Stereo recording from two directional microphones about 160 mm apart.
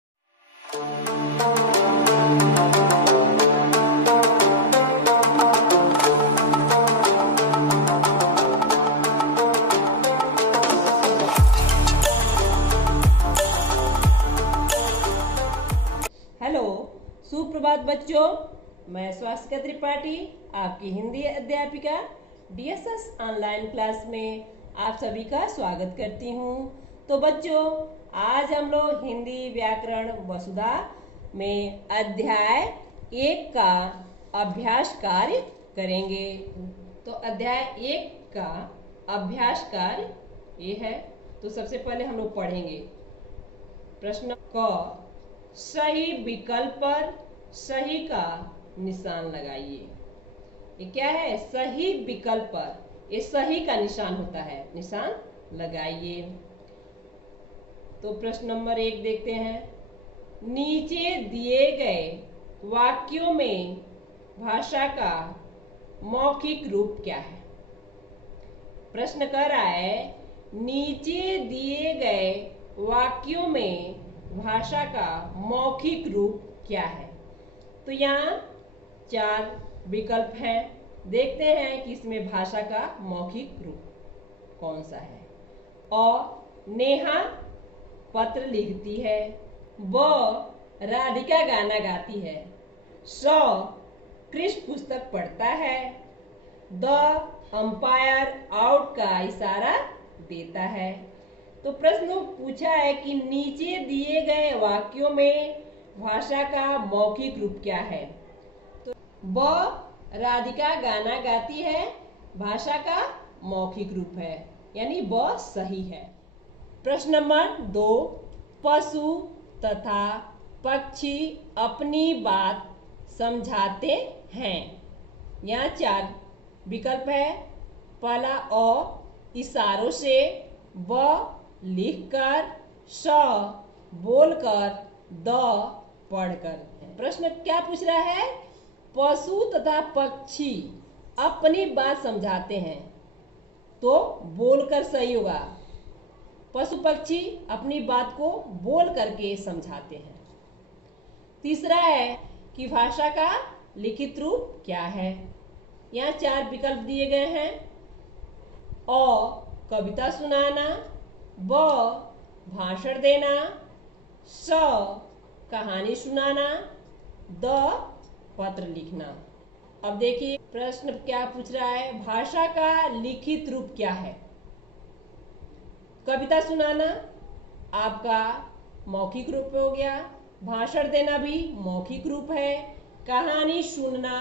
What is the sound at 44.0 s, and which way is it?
A woman's voice, 65° right (ahead or behind).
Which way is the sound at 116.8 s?
50° right (ahead or behind).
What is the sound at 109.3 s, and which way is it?
A woman's voice, 65° right (ahead or behind).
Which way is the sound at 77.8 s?
70° right (ahead or behind).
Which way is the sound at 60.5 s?
70° right (ahead or behind).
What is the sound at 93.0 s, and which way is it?
Speech, 70° right (ahead or behind).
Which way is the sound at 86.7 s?
65° right (ahead or behind).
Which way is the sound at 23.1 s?
50° right (ahead or behind).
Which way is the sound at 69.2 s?
70° right (ahead or behind).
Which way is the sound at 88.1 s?
65° right (ahead or behind).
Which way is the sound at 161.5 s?
50° right (ahead or behind).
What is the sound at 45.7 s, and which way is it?
A woman's voice, 70° right (ahead or behind).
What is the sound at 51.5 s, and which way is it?
A woman's voice, 70° right (ahead or behind).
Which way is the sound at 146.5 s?
50° right (ahead or behind).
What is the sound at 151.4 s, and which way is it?
A woman's voice, 45° right (ahead or behind).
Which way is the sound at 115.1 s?
65° right (ahead or behind).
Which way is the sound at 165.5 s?
55° right (ahead or behind).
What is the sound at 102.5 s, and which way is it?
Speech, 70° right (ahead or behind).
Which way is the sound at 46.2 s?
70° right (ahead or behind).